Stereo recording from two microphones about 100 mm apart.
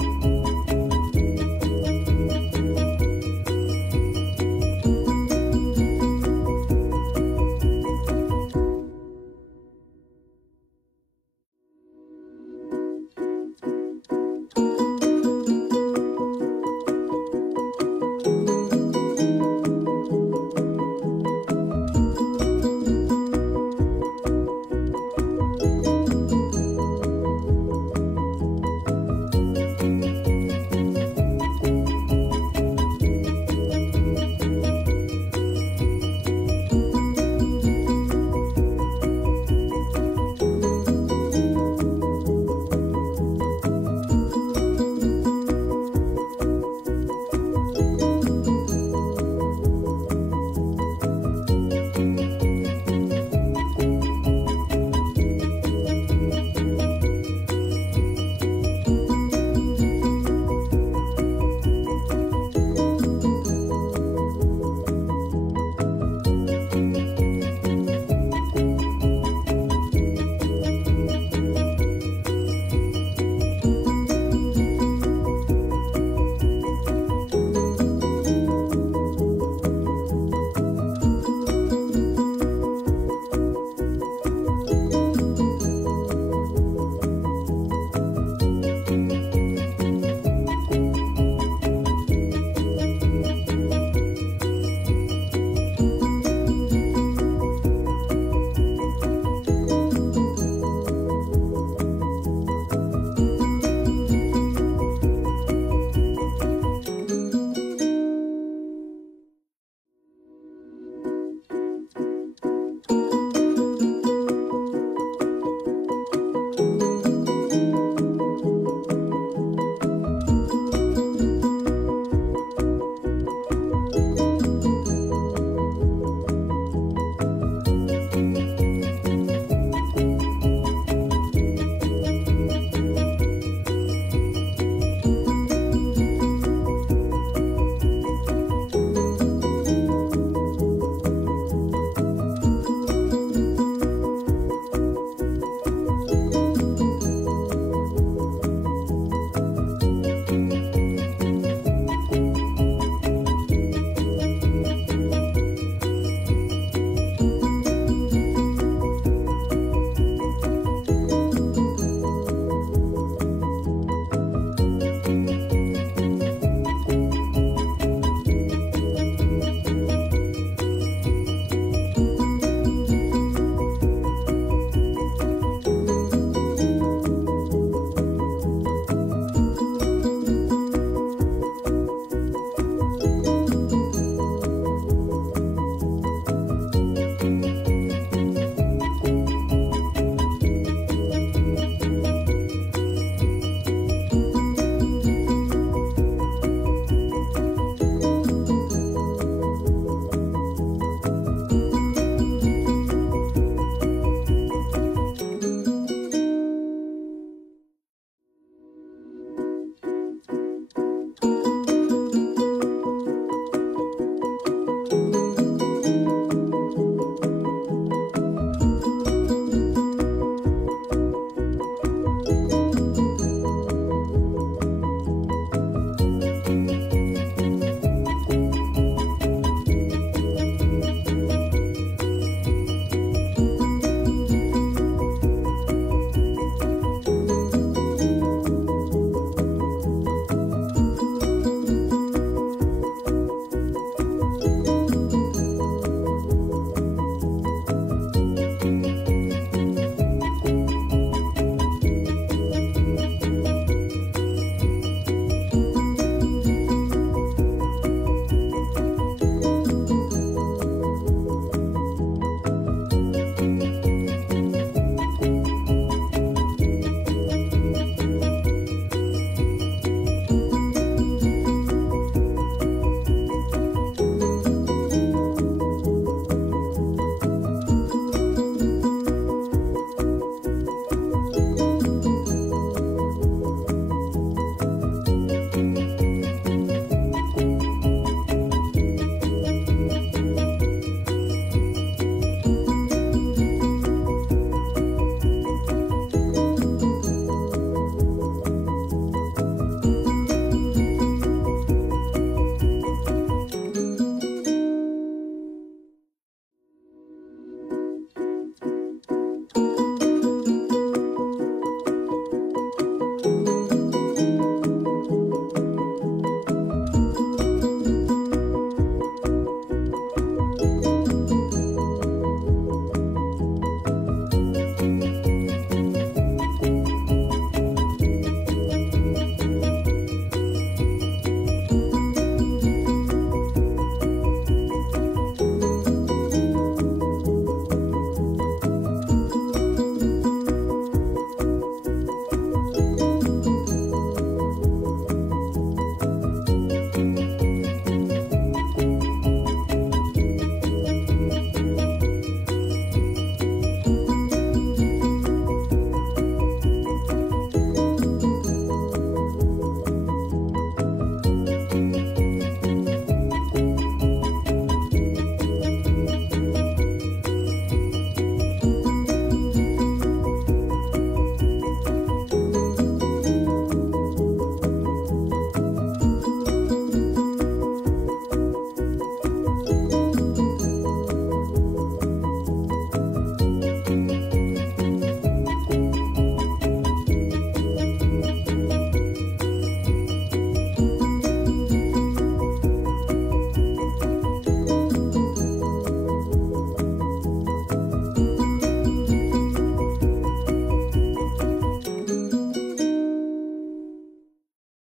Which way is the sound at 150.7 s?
5° left (ahead or behind).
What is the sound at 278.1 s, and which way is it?
Music, centre (ahead or behind).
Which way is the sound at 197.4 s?
Centre (ahead or behind).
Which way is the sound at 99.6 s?
Centre (ahead or behind).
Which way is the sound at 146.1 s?
Centre (ahead or behind).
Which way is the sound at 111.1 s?
15° right (ahead or behind).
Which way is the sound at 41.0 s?
Centre (ahead or behind).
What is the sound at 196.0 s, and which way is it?
Music, 30° left (ahead or behind).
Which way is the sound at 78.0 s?
Centre (ahead or behind).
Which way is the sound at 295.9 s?
Centre (ahead or behind).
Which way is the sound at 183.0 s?
Centre (ahead or behind).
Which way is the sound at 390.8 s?
Centre (ahead or behind).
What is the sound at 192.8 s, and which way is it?
Music, centre (ahead or behind).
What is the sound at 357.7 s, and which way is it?
Music, centre (ahead or behind).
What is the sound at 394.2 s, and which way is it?
Music, centre (ahead or behind).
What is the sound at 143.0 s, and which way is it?
Music, 5° left (ahead or behind).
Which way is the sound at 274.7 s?
Centre (ahead or behind).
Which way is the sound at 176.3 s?
Centre (ahead or behind).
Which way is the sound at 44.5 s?
Centre (ahead or behind).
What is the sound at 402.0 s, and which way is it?
Music, 5° left (ahead or behind).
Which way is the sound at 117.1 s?
Centre (ahead or behind).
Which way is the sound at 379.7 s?
Centre (ahead or behind).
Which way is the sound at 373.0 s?
Centre (ahead or behind).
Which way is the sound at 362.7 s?
Centre (ahead or behind).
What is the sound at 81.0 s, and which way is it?
Music, 5° left (ahead or behind).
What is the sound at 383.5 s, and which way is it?
Music, centre (ahead or behind).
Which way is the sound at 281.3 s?
Centre (ahead or behind).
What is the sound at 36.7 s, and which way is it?
Music, 5° left (ahead or behind).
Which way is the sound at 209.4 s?
15° right (ahead or behind).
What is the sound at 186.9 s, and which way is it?
Music, centre (ahead or behind).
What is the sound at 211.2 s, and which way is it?
Music, 5° left (ahead or behind).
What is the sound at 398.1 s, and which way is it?
Music, centre (ahead or behind).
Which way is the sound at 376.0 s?
Centre (ahead or behind).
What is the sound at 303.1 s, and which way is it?
Music, centre (ahead or behind).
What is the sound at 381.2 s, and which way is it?
Music, centre (ahead or behind).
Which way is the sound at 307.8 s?
15° right (ahead or behind).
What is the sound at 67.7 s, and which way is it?
Music, centre (ahead or behind).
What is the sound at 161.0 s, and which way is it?
Music, centre (ahead or behind).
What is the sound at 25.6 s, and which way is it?
Music, centre (ahead or behind).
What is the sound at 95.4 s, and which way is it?
Music, centre (ahead or behind).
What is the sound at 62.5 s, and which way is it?
Music, centre (ahead or behind).